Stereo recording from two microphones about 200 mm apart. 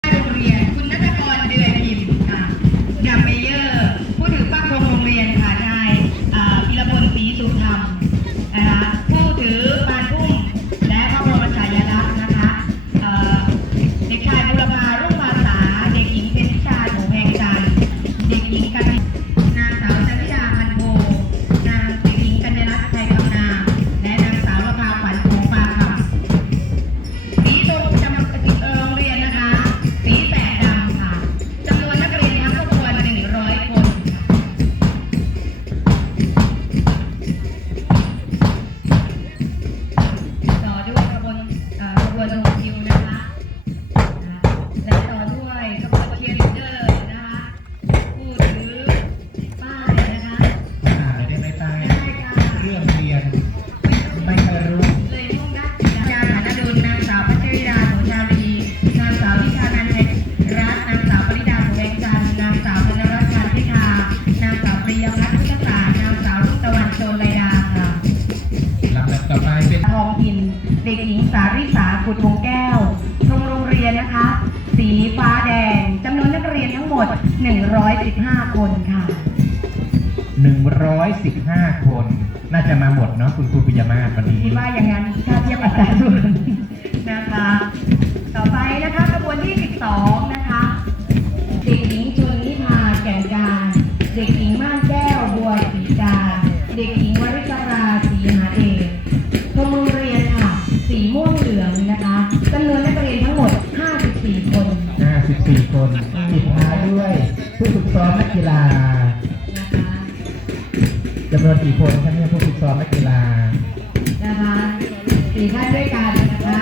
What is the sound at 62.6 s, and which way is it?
Music, 45° left (ahead or behind).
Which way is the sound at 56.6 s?
60° left (ahead or behind).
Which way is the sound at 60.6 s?
70° left (ahead or behind).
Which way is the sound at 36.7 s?
45° left (ahead or behind).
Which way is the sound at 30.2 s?
70° left (ahead or behind).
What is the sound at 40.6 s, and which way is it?
Music, 70° left (ahead or behind).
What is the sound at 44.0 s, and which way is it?
Music, centre (ahead or behind).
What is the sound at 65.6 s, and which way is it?
Music, 70° left (ahead or behind).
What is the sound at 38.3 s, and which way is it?
Music, 45° left (ahead or behind).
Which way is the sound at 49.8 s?
70° left (ahead or behind).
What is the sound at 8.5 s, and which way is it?
Music, 75° left (ahead or behind).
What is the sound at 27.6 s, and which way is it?
Music, 70° left (ahead or behind).